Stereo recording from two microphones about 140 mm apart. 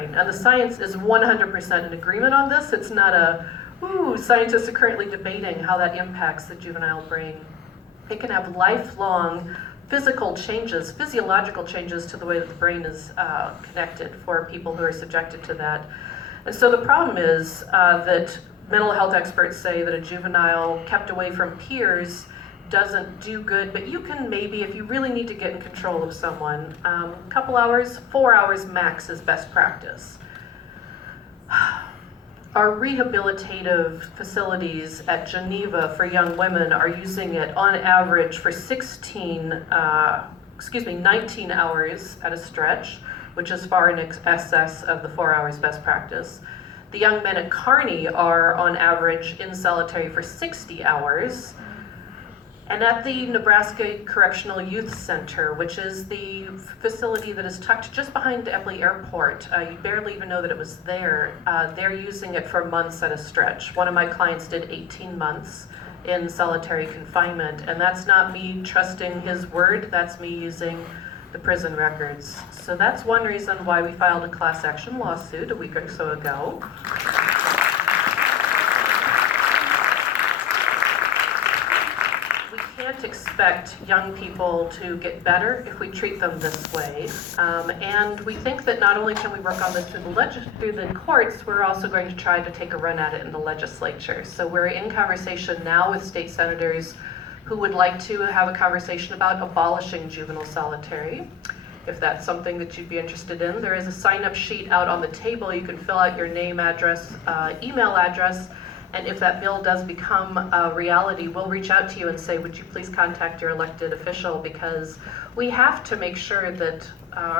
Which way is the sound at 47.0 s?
30° right (ahead or behind).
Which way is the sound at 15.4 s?
30° right (ahead or behind).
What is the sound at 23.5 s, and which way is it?
A woman's voice, 30° right (ahead or behind).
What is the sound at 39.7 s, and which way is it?
A woman's voice, 30° right (ahead or behind).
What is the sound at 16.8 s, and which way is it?
A woman's voice, 30° right (ahead or behind).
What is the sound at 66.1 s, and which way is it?
A woman's voice, 35° right (ahead or behind).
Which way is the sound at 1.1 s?
30° right (ahead or behind).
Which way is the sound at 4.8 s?
30° right (ahead or behind).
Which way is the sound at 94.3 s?
30° right (ahead or behind).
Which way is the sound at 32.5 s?
30° right (ahead or behind).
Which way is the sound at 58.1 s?
35° right (ahead or behind).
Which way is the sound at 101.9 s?
30° right (ahead or behind).